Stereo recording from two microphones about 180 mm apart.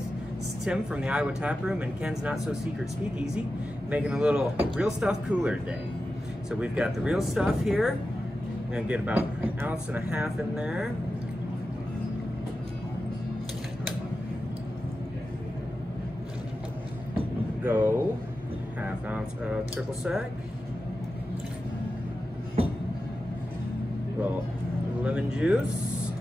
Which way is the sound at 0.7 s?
5° right (ahead or behind).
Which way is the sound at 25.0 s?
5° right (ahead or behind).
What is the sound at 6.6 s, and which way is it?
Speech, 5° right (ahead or behind).